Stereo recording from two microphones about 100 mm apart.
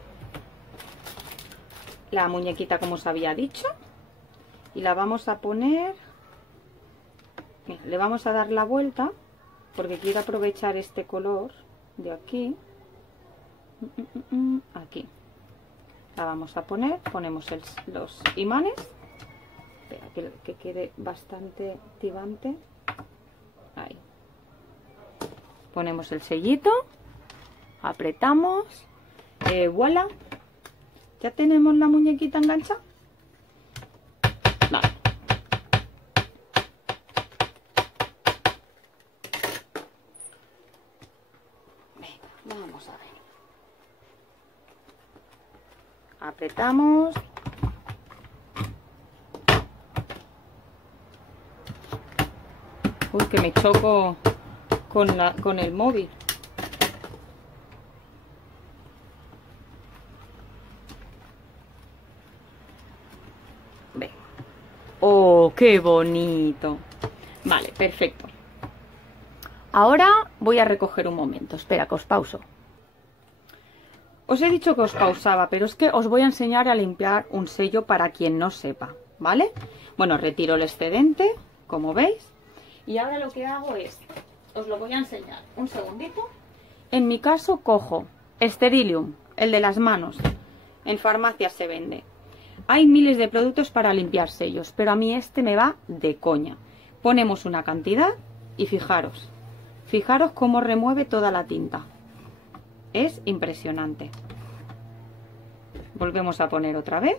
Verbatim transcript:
la muñequita como os había dicho. Y la vamos a poner... Mira, le vamos a dar la vuelta porque quiero aprovechar este color de aquí. Aquí. La vamos a poner. Ponemos el, los imanes. Espera, que, que quede bastante tibante. Ahí. Ponemos el sellito. Apretamos. Eh, voilà. Ya tenemos la muñequita enganchada. Vale. Venga, vamos a ver. Apretamos. Uy, que me choco con, la, con el móvil. Venga. ¡Oh, qué bonito! Vale, perfecto. Ahora voy a recoger un momento. Espera, que os pauso. Os he dicho que os pausaba, pero es que os voy a enseñar a limpiar un sello para quien no sepa, ¿vale? Bueno, retiro el excedente, como veis. Y ahora lo que hago es, os lo voy a enseñar un segundito. En mi caso cojo Sterilium, el de las manos. En farmacia se vende. Hay miles de productos para limpiar sellos, pero a mí este me va de coña. Ponemos una cantidad y fijaros, fijaros cómo remueve toda la tinta. Es impresionante. Volvemos a poner otra vez.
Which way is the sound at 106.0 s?
85° left.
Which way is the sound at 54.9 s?
60° left (ahead or behind).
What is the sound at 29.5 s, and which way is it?
Speech, 90° left.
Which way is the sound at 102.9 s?
50° left (ahead or behind).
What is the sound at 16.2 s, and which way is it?
Speech, 50° left (ahead or behind).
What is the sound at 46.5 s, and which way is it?
Speech, 35° left (ahead or behind).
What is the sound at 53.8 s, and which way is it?
Speech, 90° left.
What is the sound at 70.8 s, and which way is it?
Speech, 75° left (ahead or behind).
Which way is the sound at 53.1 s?
90° left.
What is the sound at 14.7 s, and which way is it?
Speech, 45° left (ahead or behind).